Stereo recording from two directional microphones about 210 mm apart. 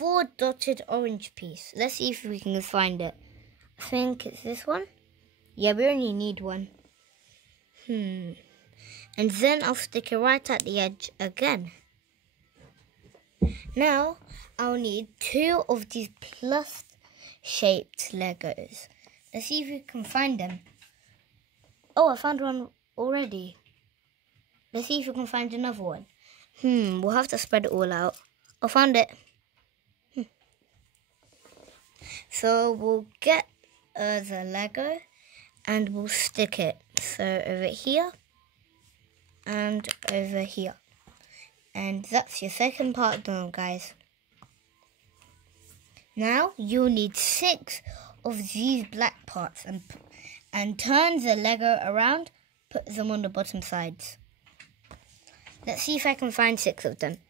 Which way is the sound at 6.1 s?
25° right (ahead or behind).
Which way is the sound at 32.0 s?
45° right (ahead or behind).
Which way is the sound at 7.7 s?
45° right (ahead or behind).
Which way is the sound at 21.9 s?
20° right (ahead or behind).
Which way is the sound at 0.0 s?
45° right (ahead or behind).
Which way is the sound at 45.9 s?
40° right (ahead or behind).